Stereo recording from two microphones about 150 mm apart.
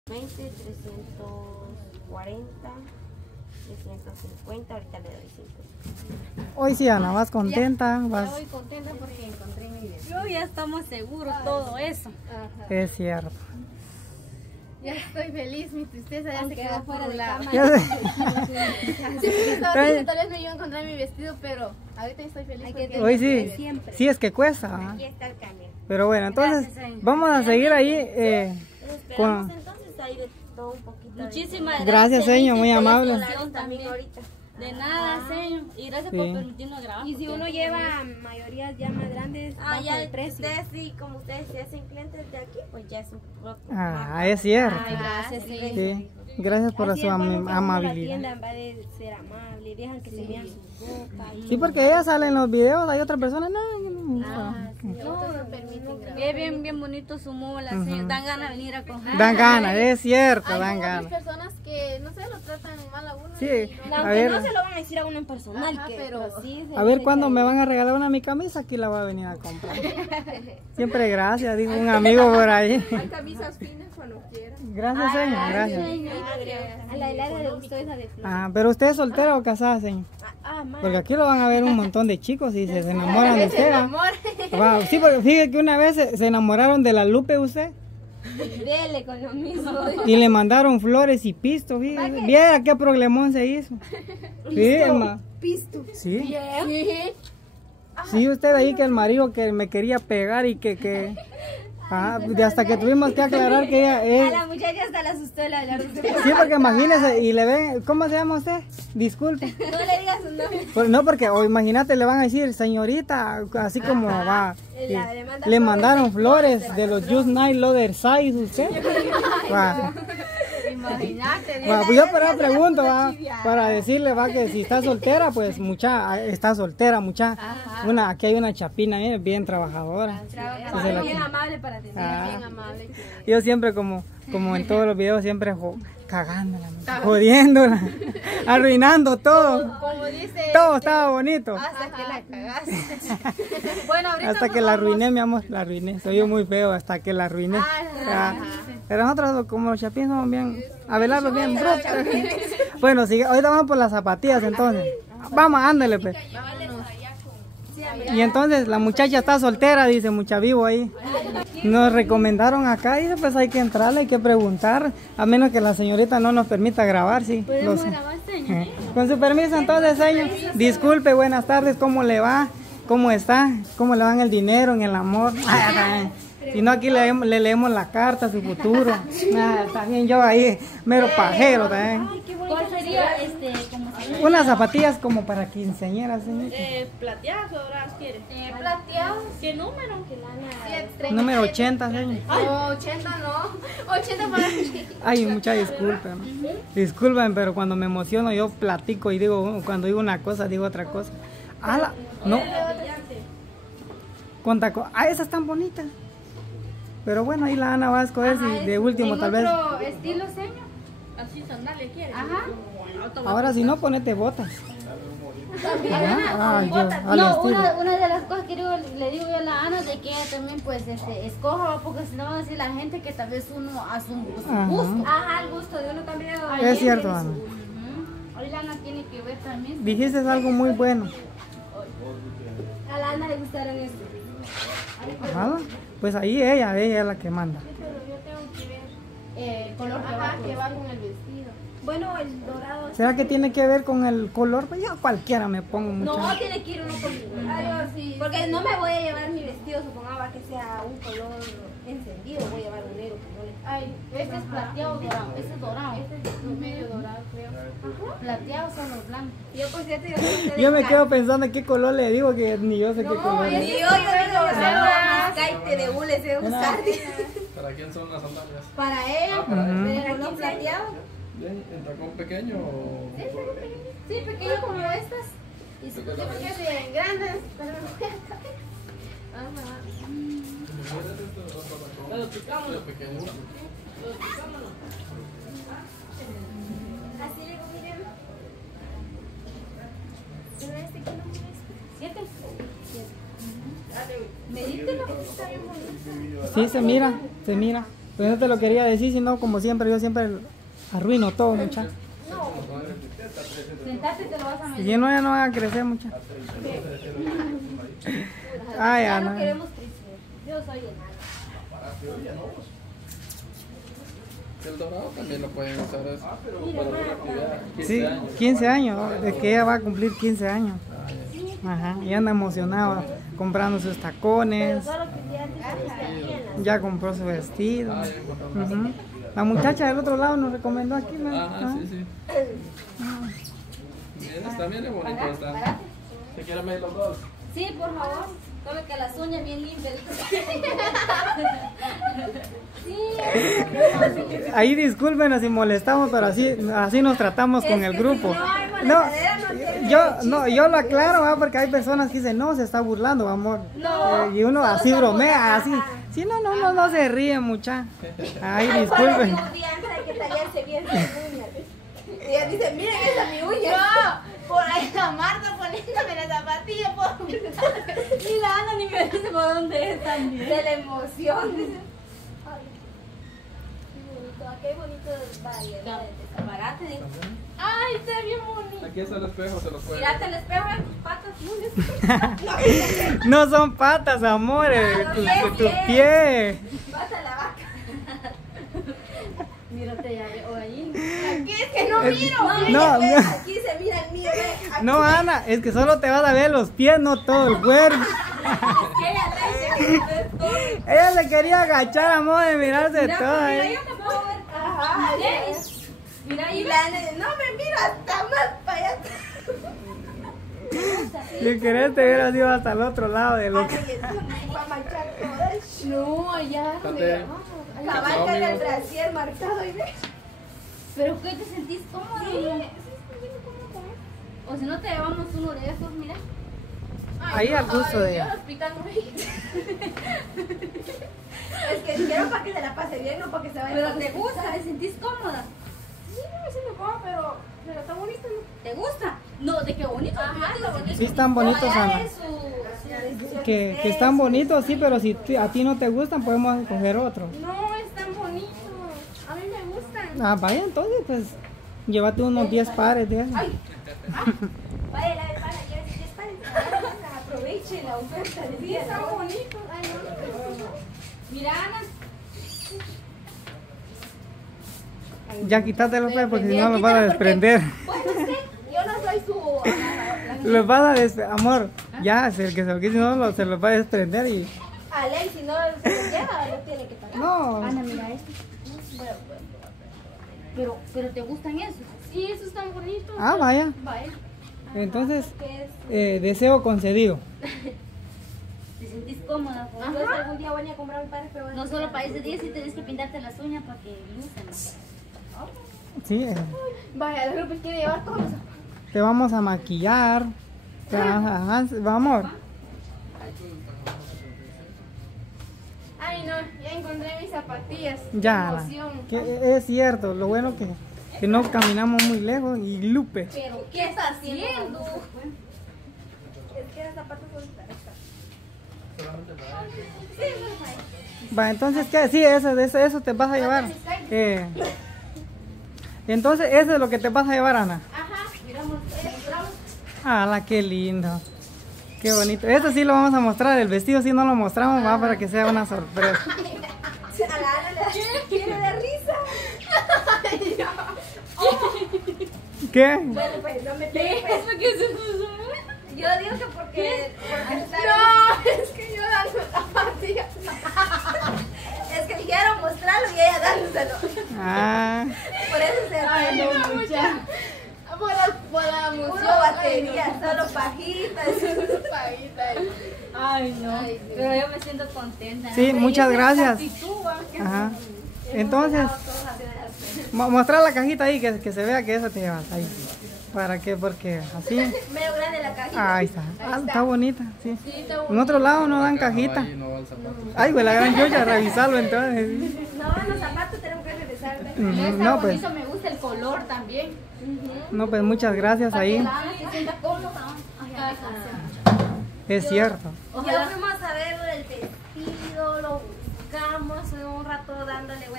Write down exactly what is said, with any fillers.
veinte, trescientos cuarenta, trescientos cincuenta, ahorita le doy cinco. Hoy sí, Ana, ¿vas contenta? Ya, vas... ya voy contenta porque encontré mi vida. Yo ya estamos seguros ah, todo sí. eso. Ajá. Es cierto. Ya estoy feliz, mi tristeza ya Aunque se quedó fuera de lado. Ya sí, estaba triste, tal vez me iba a encontrar mi vestido, pero ahorita estoy feliz. Porque hoy sí, siempre. sí es que cuesta. Aquí está el cambio. Pero bueno, entonces Gracias, vamos a seguir ahí. Eh, con... entonces ahí de todo un poquito. Muchísimas gracias. Gracias, señor, muy amable. También ahorita. De nada, ah. señor. Y gracias sí. por permitirnos grabar. Y si uno lleva mayorías ya más grandes, ah, ya el precio. Ustedes sí, como ustedes se hacen clientes de aquí, pues ya es un poco. Ah, más. es cierto. Ay, gracias, sí. sí. Gracias por Así su am amabilidad. La tienda va de ser amable, dejan que sí. se vean su boca. Sí, porque ella sale en los videos, hay otras personas, no, no, ah, sí. no, no permiten grabar. Es bien, bien bonito su mola, uh -huh. dan ganas de venir a coger. Dan ganas, es cierto, hay dan ganas. Hay personas que, no sé, lo tratan mal a uno. Sí, y, a ver. No se lo van a decir a uno en personal, Ajá, que, pero sí. A ver cuándo me van a regalar una mi camisa, aquí la voy a venir a comprar. Siempre gracias, dijo un amigo por ahí. Hay camisas finas cuando quieran. Gracias, señor, ah, gracias. Señor. A la helada le gustó esa de flor. Ah, pero usted es soltera o casada, señor. Ah, porque aquí lo van a ver un montón de chicos y se, se enamoran de usted. Wow, sí, porque fíjate que una vez se, se enamoraron de la Lupe usted. Dele con lo mismo. Y le mandaron flores y pisto. Viera qué problemón se hizo. Sí, pisto. Sí. Sí. Sí, usted ahí que el marido que me quería pegar y que... que ah, de hasta que tuvimos que aclarar que ella es... A la muchacha hasta la asustó el hablar de usted. Sí, porque imagínese, y le ven... ¿Cómo se llama usted? Disculpe. No le digas su nombre. Pues no, porque o imagínate, le van a decir, señorita, así Ajá. como va. La, le, le mandaron flores, flores de los Just Night Lover Size, usted. Va. Imagínate. Va, pues yo pero pregunto, va, para decirle, va, que si está soltera, pues mucha, está soltera, mucha. Ajá. Una, aquí hay una chapina eh, bien trabajadora. Trabaja, bien, bien amable para ti. Ah. Bien amable. Yo siempre como, como en todos los videos, siempre jo, cagándola, jodiéndola, arruinando todo. Como dice, todo estaba bonito. Hasta Ajá. que la cagaste. Bueno, hasta que la arruiné, mi amor, la arruiné. Soy yo muy feo hasta que la arruiné. Ah, pero nosotros como los chapines somos bien, Abelardo bien brutos. Bueno, sigue, ahorita vamos por las zapatillas entonces. Vamos, ándale pues. Y entonces la muchacha está soltera, dice Mucha Vivo ahí. Nos recomendaron acá y pues hay que entrarle, hay que preguntar, a menos que la señorita no nos permita grabar, sí. ¿Podemos los... grabar, señor? Eh. Con su permiso entonces, señor. Disculpe, buenas tardes, ¿cómo le va? ¿Cómo está? ¿Cómo le va en el dinero, en el amor? Si no, aquí le, le leemos la carta, su futuro. Ah, también yo ahí, mero pajero también. ¿Cuál sería este? Como unas zapatillas como para quinceañeras, señor. Eh, ¿Plateadas o doradas quiere? Eh, plateadas. ¿Qué número? Sí, número ochenta, señor. No, ochenta no. ochenta para Ay, mucha disculpa. Uh-huh. Disculpen, pero cuando me emociono yo platico y digo, cuando digo una cosa, digo otra cosa. Ah, la, no. Con taco. Ah, esas están bonitas. Pero bueno, ahí la Ana va a escoger. Ajá, si de último tal vez. ¿Otro estilo, señor? Así sandalias quiere. Ajá. Ahora si no, ponete botas. También, Ana, Ay, botas. Yo, no, una, una de las cosas que digo, le digo yo a la Ana de que ella también pues este, escoja, porque si no va a decir la gente que tal vez uno a su, su gusto. Ajá, el gusto de uno también. Es, es cierto, Ana. Uh-huh. Hoy la Ana tiene que ver también. Dijiste algo muy bueno. A la Ana le gustaron eso. Ajá. Pues ahí ella, ella es la que manda. Sí, pero yo tengo que ver eh, el color que va, que va con el vestido. Bueno, el dorado. ¿Será que tiene que ver con el color? Pues yo cualquiera me pongo mucho. No, tiene que ir uno con algo así. Porque no me voy a llevar mi vestido, supongaba que sea un color encendido, voy a llevar un negro. Ay, este es plateado dorado, este es dorado. Este es medio dorado, creo. Ajá. Plateados son los blancos. Yo, por cierto, yo, yo me quedo pensando en qué color le digo, que ni yo sé no, qué color es. Ni yo, yo digo, caite de hule se usar. ¿Para quién son las sandalias? Para ella, ah, para uh-huh. ¿Para quién plateado? Bien, ¿en tacón pequeño o...? Sí, sí, pequeño como estas. Y si porque se grandes, para la mujer. Ajá. Pero picámoslo. Así le miren. ¿Pero este qué número es? ¿Siete? Medítelo, está bien bonito. Sí, se mira, se mira. Pues no te lo quería decir, sino como siempre, yo siempre arruino todo, muchachos. No. Sentate y te lo vas a medir. Si no, ya no van a crecer, muchachos. Ay, ya no queremos crecer. Yo soy enana. El Dorado también lo pueden usar eso. Ah, pero para una actividad. Sí, años, quince años. Es que ella va a cumplir quince años. Ajá, y anda emocionada comprando sus tacones. Ya compró su vestido. Uh-huh. La muchacha del otro lado nos recomendó aquí, ¿no? Ajá, sí, sí. Uh-huh. Bien, también es bonito esta. ¿Se quiere medir los dos? Sí, por favor. Solo que las uñas bien limpias. Sí. Ahí discúlpenos si molestamos, pero así, así nos tratamos con el grupo. No, yo, no, yo lo aclaro, ¿va? Porque hay personas que dicen, no, se está burlando, amor. No, eh, y uno así bromea, así. Sí, no, no, no, no se ríe, mucha. Ay, disculpen. Y ella dice, miren, esa es mi uña. No, por ahí la Marta poniéndome la zapatilla. Por... Ni la Ana ni me dice por dónde es también. De la emoción. Dice. Ay, qué bonito. Aquí hay bonito baile de escaparate. Ay, está bien bonito. Aquí está el espejo, se lo puede. Mirate el espejo, tus patas. No son patas, amores. Ah, tu, tu, tu pie. Vas a la vaca. Mírate ya, o allí. Aquí es que no miro. No, no, no. Aquí se mira el mío. No, Ana, es que solo te vas a ver los pies, no todo el cuerpo. Ella se quería agachar, amor, de mirarse mira, toda. Mira, yo te puedo ver. Ajá, mira, y la no me miro hasta más para allá. Si querés te hubieras ido hasta el otro lado de lo que... No, allá. Cabalga en el brasier marcado y ves. ¿Pero qué te sentís cómodo? Sí, sí, sí, cómodo. O si no te llevamos uno de esos, mira. Ahí al gusto de ella. Es que quiero para que se la pase bien, no para que se vaya. Pero te gusta, ¿te sentís cómoda? Sí, no me siento cómoda, pero, pero está bonito, ¿no? ¿Te gusta? No, de qué bonito. Ajá, está bonito. Sí, están bonitos, Ana. Que, que están bonitos, sí, pero si a ti no te gustan, podemos escoger otro. No, están bonitos. A mí me gustan. Ah, vaya, entonces, pues, llévate unos diez pares de esos. Ay, ah, vaya, la verdad, llévate diez pares. Aproveche la oferta de día. Sí, están bonitos. Ay, no, no, no. Mira, Ana. Ya quítatelo, pues, porque si no los vas a desprender. Bueno, sí, yo no soy su... Los vas a desprender, amor. ¿Ah? Ya, si el que se lo quite, si no, se los va a desprender y... A ley, si no se lo lleva, lo tiene que pagar. No. Ana, mira esto. Bueno, bueno, pero, pero ¿te gustan esos? Sí, esos están bonitos. Ah, vaya. Vaya. Entonces, eh, deseo concedido. ¿Te sentís cómoda? Entonces algún día voy a comprar un par, pero... No solo para ese día, si tienes que pintarte las uñas para que lucen. Sí. Eh. Vaya, la grupo quiere llevar todos los zapatos. Te vamos a maquillar. Te ajá, ajá, vamos. Ay, no, ya encontré mis zapatillas. Ya. Que es cierto, lo bueno que, que no caminamos muy lejos y Lupe. Pero, ¿qué está haciendo? Es que los zapatos son Va, entonces, ¿qué? Sí, eso, eso, eso te vas a llevar. Eh, entonces, eso es lo que te vas a llevar, Ana. Ajá, miramos, miramos. Ah, la qué lindo. Qué bonito. Esto sí lo vamos a mostrar. El vestido sí no lo mostramos, va, para que sea una sorpresa. A la Ana le quiere de risa. ¿Qué? Bueno, pues, no me pegues. ¿Eso qué se puso? Yo digo que porque... porque está no, es que yo dando zapatillas. Es que quiero mostrarlo y ella dándoselo. Ah. Por eso se Ay, no, mucha. Por la, por la emoción. Puro batería, no. Solo pajitas. pajitas. Ay, no. Ay, sí. Pero yo me siento contenta. Sí, ¿no? Muchas gracias. Ajá. Entonces, mostrar la cajita ahí, que, que se vea que eso te llevas ahí. ¿Para qué? Porque así. Medio grande la cajita. Ahí está. Ah, está. está bonita, sí. sí está bonita. En otro lado no dan cajita. No, no, Ay, güey, la gran yoya, revisarlo entonces. No, los zapatos tenemos que revisar. Uh -huh. Está no, bonito, pues. Me gusta el color también. Uh -huh. No, pues muchas gracias Para ahí. Que la se sienta cómoda. Ay, es Yo, cierto. Ya fuimos a ver el vestido, lo buscamos un rato dándole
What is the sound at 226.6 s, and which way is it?
A woman's voice, 20° left (ahead or behind).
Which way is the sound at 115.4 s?
25° left (ahead or behind).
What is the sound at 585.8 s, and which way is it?
A woman's voice, 20° right (ahead or behind).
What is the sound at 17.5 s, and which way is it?
Speech, 20° left (ahead or behind).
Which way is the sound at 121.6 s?
20° left (ahead or behind).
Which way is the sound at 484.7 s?
40° left (ahead or behind).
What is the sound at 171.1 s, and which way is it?
Speech, 15° right (ahead or behind).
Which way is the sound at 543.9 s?
30° right (ahead or behind).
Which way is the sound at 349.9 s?
Centre (ahead or behind).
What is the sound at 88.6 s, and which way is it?
Speech, 25° left (ahead or behind).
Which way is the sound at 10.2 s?
15° right (ahead or behind).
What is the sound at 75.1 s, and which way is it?
A woman's voice, 10° left (ahead or behind).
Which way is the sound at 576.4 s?
15° left (ahead or behind).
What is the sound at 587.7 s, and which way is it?
A woman's voice, 5° left (ahead or behind).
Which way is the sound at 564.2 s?
15° right (ahead or behind).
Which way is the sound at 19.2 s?
30° left (ahead or behind).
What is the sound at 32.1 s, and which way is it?
Speech, 50° left (ahead or behind).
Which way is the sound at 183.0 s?
35° right (ahead or behind).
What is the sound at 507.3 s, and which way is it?
A woman's voice, 5° right (ahead or behind).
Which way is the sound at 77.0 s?
55° left (ahead or behind).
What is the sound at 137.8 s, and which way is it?
A woman's voice, 5° right (ahead or behind).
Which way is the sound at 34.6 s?
40° right (ahead or behind).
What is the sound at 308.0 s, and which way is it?
A woman's voice, 10° left (ahead or behind).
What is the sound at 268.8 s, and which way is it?
A child's voice, 20° left (ahead or behind).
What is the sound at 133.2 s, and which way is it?
Speech, 15° left (ahead or behind).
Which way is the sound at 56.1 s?
5° right (ahead or behind).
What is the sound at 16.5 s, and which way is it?
A woman's voice, 30° left (ahead or behind).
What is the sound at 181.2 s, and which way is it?
A woman's voice, 5° left (ahead or behind).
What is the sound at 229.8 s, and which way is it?
A woman's voice, 15° left (ahead or behind).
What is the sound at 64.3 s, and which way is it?
A woman's voice, 65° left (ahead or behind).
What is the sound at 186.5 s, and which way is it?
A woman's voice, 50° right (ahead or behind).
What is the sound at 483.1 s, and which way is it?
A woman's voice, 20° left (ahead or behind).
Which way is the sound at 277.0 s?
15° right (ahead or behind).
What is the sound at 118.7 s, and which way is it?
A woman's voice, 10° left (ahead or behind).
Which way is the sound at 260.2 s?
30° left (ahead or behind).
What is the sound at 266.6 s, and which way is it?
A woman's voice, centre (ahead or behind).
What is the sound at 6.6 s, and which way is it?
A woman's voice, 25° left (ahead or behind).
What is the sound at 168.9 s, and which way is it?
Speech, 15° left (ahead or behind).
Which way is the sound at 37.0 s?
40° left (ahead or behind).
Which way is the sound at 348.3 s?
10° left (ahead or behind).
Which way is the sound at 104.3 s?
55° left (ahead or behind).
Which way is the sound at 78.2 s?
15° left (ahead or behind).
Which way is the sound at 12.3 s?
10° left (ahead or behind).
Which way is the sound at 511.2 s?
10° left (ahead or behind).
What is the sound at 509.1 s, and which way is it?
A woman's voice, 30° left (ahead or behind).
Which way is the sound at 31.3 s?
40° right (ahead or behind).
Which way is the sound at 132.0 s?
35° left (ahead or behind).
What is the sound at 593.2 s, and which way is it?
A woman's voice, 10° right (ahead or behind).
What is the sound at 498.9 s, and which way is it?
A woman's voice, 25° left (ahead or behind).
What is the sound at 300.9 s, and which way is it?
A woman's voice, 40° left (ahead or behind).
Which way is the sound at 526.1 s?
5° left (ahead or behind).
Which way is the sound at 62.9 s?
10° left (ahead or behind).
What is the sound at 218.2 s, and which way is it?
Speech, centre (ahead or behind).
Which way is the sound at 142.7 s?
20° right (ahead or behind).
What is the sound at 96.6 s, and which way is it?
Speech, 30° left (ahead or behind).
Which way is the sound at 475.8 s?
20° left (ahead or behind).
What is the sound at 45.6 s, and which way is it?
A woman's voice, 25° left (ahead or behind).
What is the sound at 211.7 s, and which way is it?
A woman's voice, 90° right.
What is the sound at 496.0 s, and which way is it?
A woman's voice, 25° left (ahead or behind).